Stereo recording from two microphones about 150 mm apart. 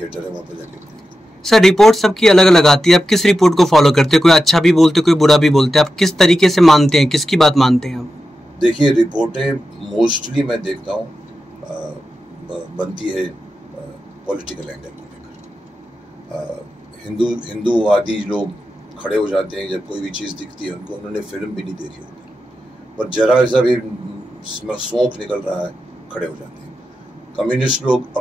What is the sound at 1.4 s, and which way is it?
Speech, centre (ahead or behind).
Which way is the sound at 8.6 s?
35° left (ahead or behind).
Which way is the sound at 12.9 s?
35° left (ahead or behind).